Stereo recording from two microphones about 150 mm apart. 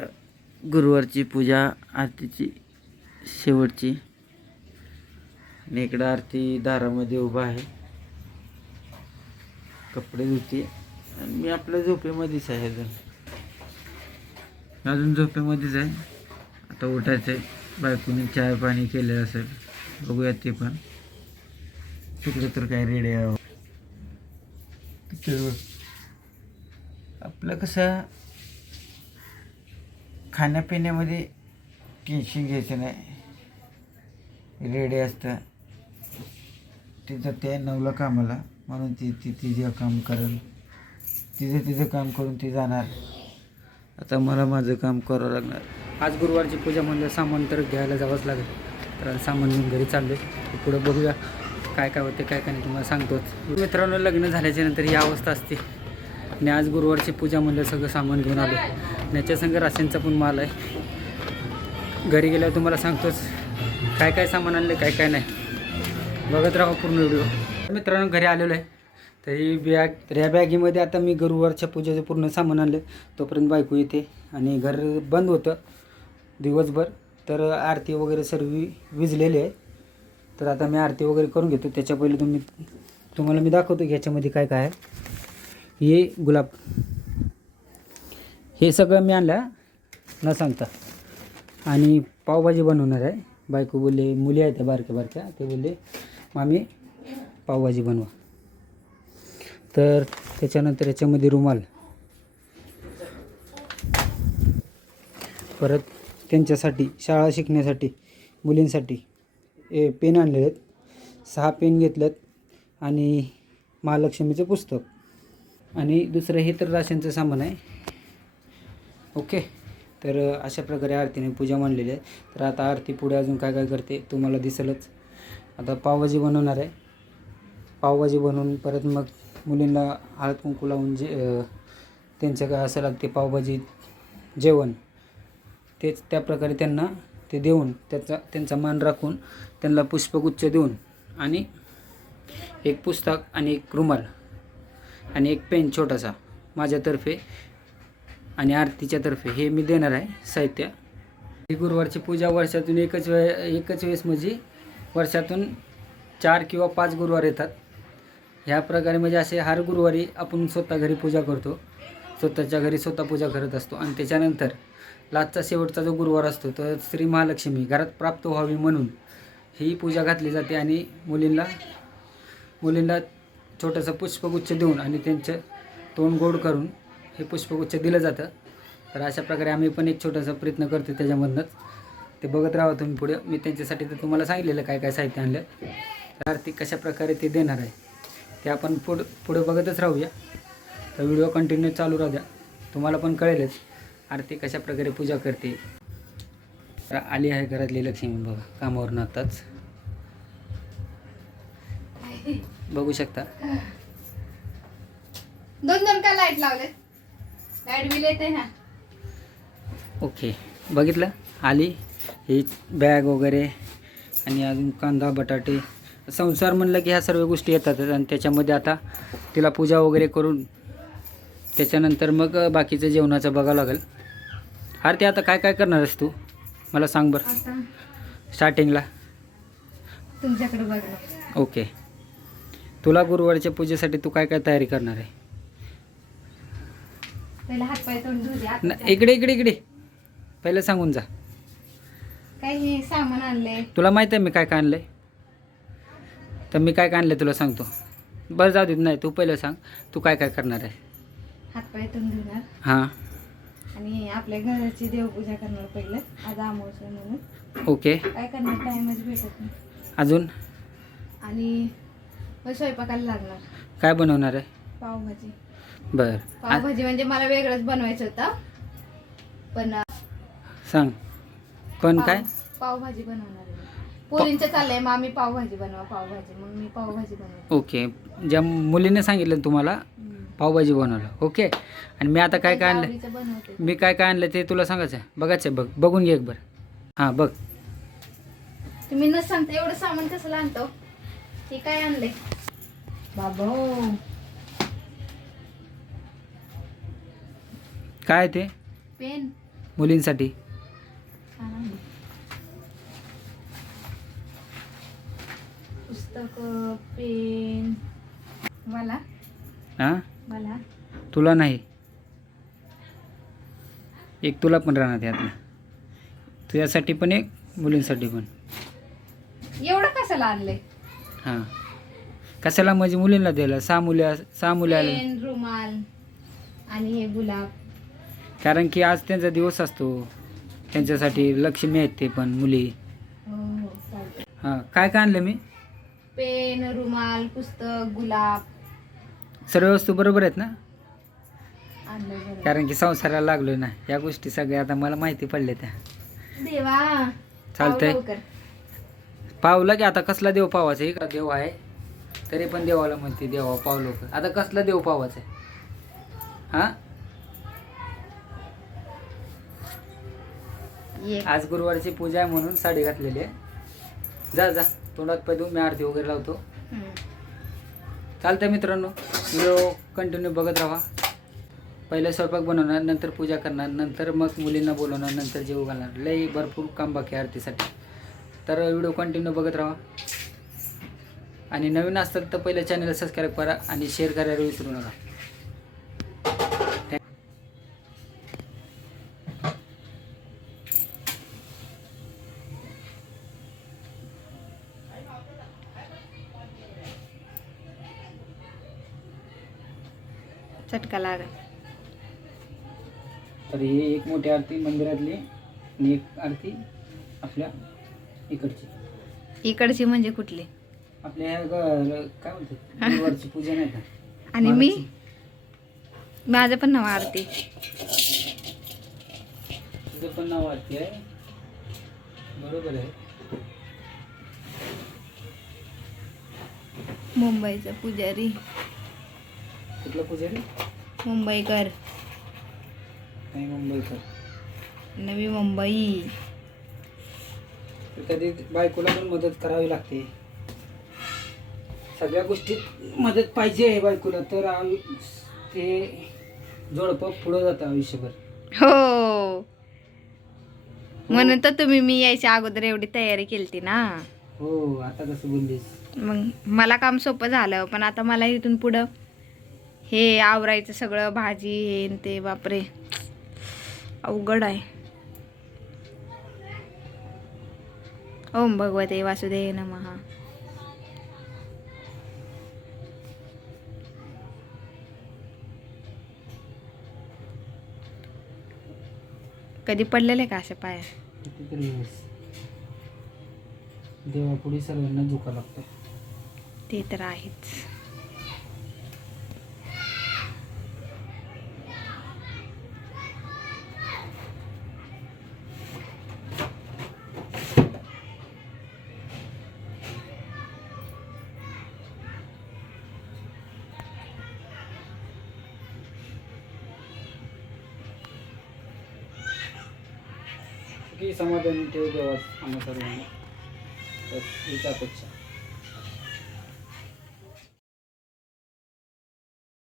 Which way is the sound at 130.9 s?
30° right (ahead or behind).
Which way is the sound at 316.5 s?
5° right (ahead or behind).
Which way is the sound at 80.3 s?
20° right (ahead or behind).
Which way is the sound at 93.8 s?
40° left (ahead or behind).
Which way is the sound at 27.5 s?
10° right (ahead or behind).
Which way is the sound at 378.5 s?
5° right (ahead or behind).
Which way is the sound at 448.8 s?
5° right (ahead or behind).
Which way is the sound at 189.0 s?
Centre (ahead or behind).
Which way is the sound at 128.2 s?
Centre (ahead or behind).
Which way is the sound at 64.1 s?
5° left (ahead or behind).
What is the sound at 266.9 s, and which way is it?
A woman's voice, 35° right (ahead or behind).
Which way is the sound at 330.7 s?
10° right (ahead or behind).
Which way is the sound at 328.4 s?
5° right (ahead or behind).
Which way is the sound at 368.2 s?
Centre (ahead or behind).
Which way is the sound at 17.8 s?
15° left (ahead or behind).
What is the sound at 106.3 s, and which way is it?
Speech, centre (ahead or behind).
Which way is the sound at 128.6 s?
25° right (ahead or behind).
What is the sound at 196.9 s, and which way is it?
Speech, 5° right (ahead or behind).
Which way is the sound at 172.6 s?
Centre (ahead or behind).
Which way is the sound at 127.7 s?
20° right (ahead or behind).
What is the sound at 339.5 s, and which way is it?
Speech, 5° right (ahead or behind).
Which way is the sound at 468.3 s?
10° right (ahead or behind).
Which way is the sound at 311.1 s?
5° right (ahead or behind).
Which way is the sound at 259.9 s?
Centre (ahead or behind).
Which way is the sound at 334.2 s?
5° right (ahead or behind).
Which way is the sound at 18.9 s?
5° right (ahead or behind).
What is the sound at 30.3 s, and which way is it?
Speech, 10° right (ahead or behind).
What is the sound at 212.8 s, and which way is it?
Speech, centre (ahead or behind).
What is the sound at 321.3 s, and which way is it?
Speech, 5° right (ahead or behind).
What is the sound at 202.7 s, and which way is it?
Speech, 5° left (ahead or behind).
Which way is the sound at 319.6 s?
10° right (ahead or behind).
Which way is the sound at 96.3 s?
20° left (ahead or behind).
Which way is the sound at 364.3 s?
10° left (ahead or behind).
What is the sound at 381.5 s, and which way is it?
Speech, 5° right (ahead or behind).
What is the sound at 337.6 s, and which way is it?
Speech, 25° right (ahead or behind).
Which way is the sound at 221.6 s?
35° right (ahead or behind).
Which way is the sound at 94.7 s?
35° left (ahead or behind).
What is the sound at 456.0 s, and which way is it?
Speech, 10° right (ahead or behind).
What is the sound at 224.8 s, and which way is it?
Speech, 5° right (ahead or behind).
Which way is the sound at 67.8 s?
Centre (ahead or behind).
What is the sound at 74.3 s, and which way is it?
Speech, 10° right (ahead or behind).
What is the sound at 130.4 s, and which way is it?
Speech, 10° right (ahead or behind).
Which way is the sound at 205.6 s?
25° right (ahead or behind).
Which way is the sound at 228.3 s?
Centre (ahead or behind).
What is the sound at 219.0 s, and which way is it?
Speech, 20° right (ahead or behind).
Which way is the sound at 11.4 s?
15° left (ahead or behind).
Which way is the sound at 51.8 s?
5° left (ahead or behind).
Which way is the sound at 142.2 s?
5° right (ahead or behind).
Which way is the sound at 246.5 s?
5° right (ahead or behind).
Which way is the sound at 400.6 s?
5° right (ahead or behind).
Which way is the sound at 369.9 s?
Centre (ahead or behind).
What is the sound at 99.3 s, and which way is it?
Speech, centre (ahead or behind).